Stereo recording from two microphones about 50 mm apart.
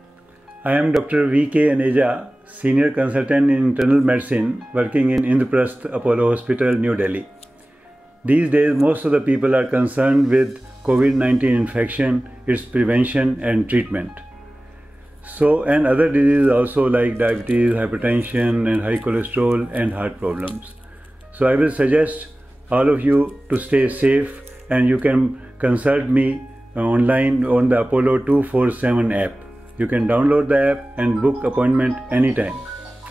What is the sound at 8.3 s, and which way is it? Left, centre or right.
Speech, right.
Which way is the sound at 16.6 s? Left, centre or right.
Right.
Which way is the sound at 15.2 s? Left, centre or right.
Right.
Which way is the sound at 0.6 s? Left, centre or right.
Right.